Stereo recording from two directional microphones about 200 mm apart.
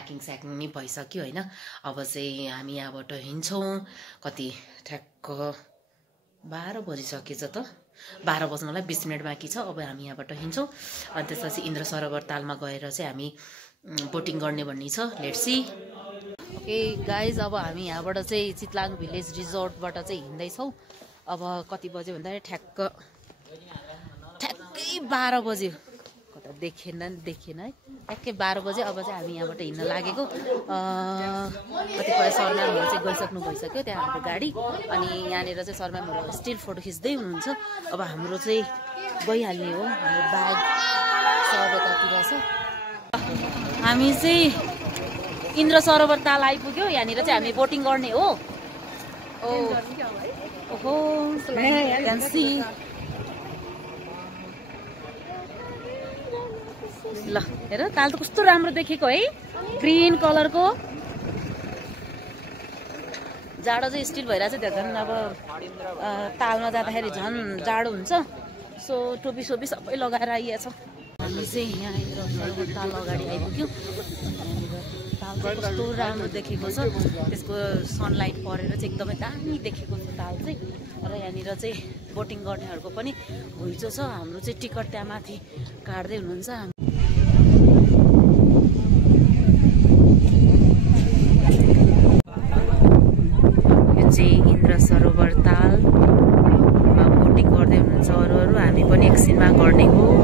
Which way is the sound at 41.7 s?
15° right (ahead or behind).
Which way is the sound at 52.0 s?
15° right (ahead or behind).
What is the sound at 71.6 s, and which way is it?
Speech, centre (ahead or behind).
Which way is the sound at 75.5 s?
Centre (ahead or behind).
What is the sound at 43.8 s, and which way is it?
A woman's voice, centre (ahead or behind).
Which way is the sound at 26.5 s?
5° right (ahead or behind).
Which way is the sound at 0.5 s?
5° right (ahead or behind).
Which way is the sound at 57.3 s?
5° right (ahead or behind).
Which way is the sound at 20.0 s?
Centre (ahead or behind).